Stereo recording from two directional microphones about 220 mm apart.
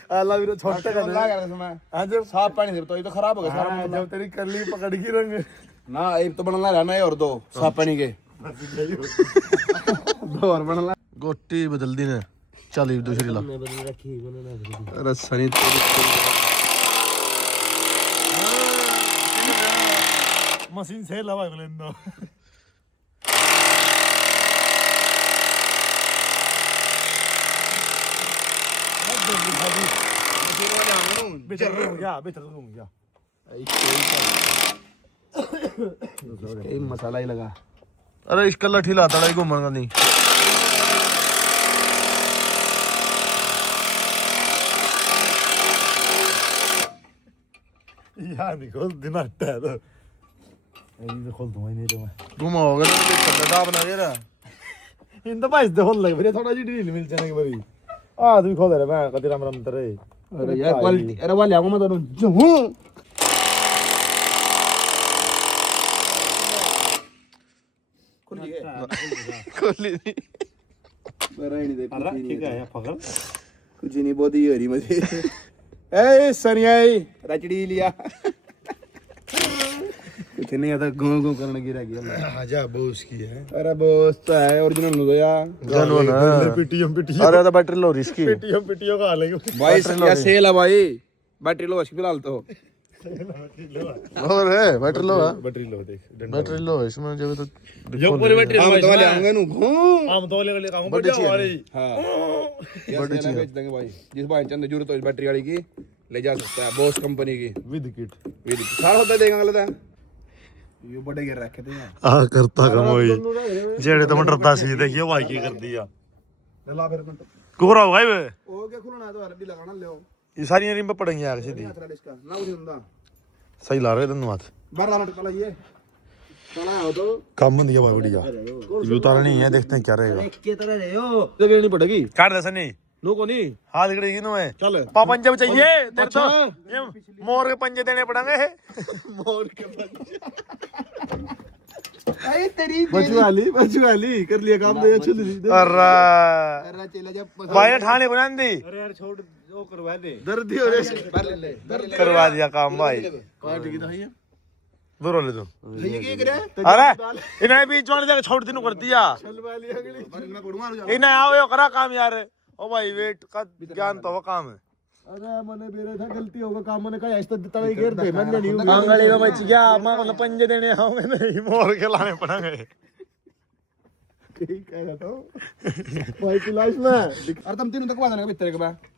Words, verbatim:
आला वीरो छोटा कर लगा रहा मैं आज साफ पानी से तो ये तो खराब हो गया सारा मतलब जब तेरी करली पकड़ की रंग ना एक तो बनना रहना है और दो साफ पानी के दो और बनना गोटी बदल दी ने चल दूसरी ला रस्सा नहीं मशीन से लवा लेंदो बेटर रूम गया बेटर रूम गया एक मसाला ही लगा अरे इसका लठी लाता है घूमने का नहीं यार निकोल दिन आता है तो ये खोल दूँ नहीं तो मैं घुमाओगे तो बेटर लड़ा बना के रहा इन तो भाई इस खोल लग फिर थोड़ा जी ढील मिल जाने के बड़ी आ तू खोल रहा है कति राम राम तेरे अरे यार क्वालिटी अरे वाले आऊंगा मैं तो हूं खोलिए खोली नहीं मेरा ही नहीं देख अरे ठीक है पकड़ कुछ नहीं बहुत ही हो रही मुझे ए सनिया रचड़ी लिया कुछ नहीं आता गो गो करने गिरा गया आजा बॉस की है अरे बॉस तो है ओरिजिनल लो यार जानो ना पीटीएम पीटीएम अरे तो battery low risky PTM PTM का हाल है भाई क्या सेल है भाई बैटरी लो इसकी फिलहाल तो और है बैटरी लो है बैटरी लो देख बैटरी लो इसमें जब तो ये पूरी बैटरी हम तो ले आऊंगा नु हम तो ले लेके आऊंगा बड़ी वाली हां बड़ी चीज बेच देंगे भाई जिस भाई चंद जरूरत हो बैटरी वाली की ले जा सकता है बॉस कंपनी की विद किट विद सारा होता देंगे अगले ये बड़े गिर रखे थे आ करता कम होई जेड़े तो डरता सी देखिए भाई की कर दिया ला फिर कोरा भाई वे ओ के खुलना तो अरबी लगाना ले ये सारी रिम पे पड़ेंगे यार सीधी ना उठंदा सही ला रहे धन्यवाद बाहर लाना तो पला ये चला हो तो काम बन गया भाई बढ़िया ये उतारा नहीं है देखते हैं क्या रहेगा एक के तरह रहे हो जगह नहीं पड़ेगी काट दे सनी नो को नहीं हाथ गिरेगी ना मैं चल पापन जब चाहिए तेरे तो ये मोर के पंजे देने पड़ेंगे मोर के पंजे आई तेरी बचवाली बचवाली कर लिया काम दे चल अरे अरे चला जब भाई ठाणे को ना दी अरे यार छोड़ वो करवा दे दर्द हो रे करवा दिया काम भाई काट की तो है दूर ले दो ये क्या करे अरे इन्हें बीच वाले जगह छोड़ दिनु कर दिया चलवा लिया अगली मैं पड़ूंगा इन्हें आओ करा काम यार ओ भाई वेट का ज्ञान तो वो काम है अरे मैंने मेरे था गलती होगा काम मैंने कहा ऐसा देता ही घेर दे मैंने नहीं मांगड़ी का बच गया मां को पंजे देने आओगे नहीं मोर के लाने पड़ेंगे ठीक है तो भाई की लाइफ में अरे तुम तीनों तक बात ना भीतर के बा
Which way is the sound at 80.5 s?
Centre (ahead or behind).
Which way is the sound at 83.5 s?
40° right (ahead or behind).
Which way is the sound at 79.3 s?
35° left (ahead or behind).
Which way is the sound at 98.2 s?
45° left (ahead or behind).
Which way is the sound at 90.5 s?
20° right (ahead or behind).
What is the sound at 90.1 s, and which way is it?
Speech, 30° right (ahead or behind).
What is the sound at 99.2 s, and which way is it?
Speech, 40° right (ahead or behind).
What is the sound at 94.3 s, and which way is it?
Speech, 15° left (ahead or behind).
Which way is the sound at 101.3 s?
45° left (ahead or behind).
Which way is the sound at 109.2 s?
40° right (ahead or behind).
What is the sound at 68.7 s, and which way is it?
Speech, centre (ahead or behind).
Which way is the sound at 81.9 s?
50° left (ahead or behind).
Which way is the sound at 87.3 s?
10° left (ahead or behind).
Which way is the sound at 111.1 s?
50° left (ahead or behind).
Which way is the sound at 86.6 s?
20° left (ahead or behind).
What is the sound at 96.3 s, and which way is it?
Speech, 25° left (ahead or behind).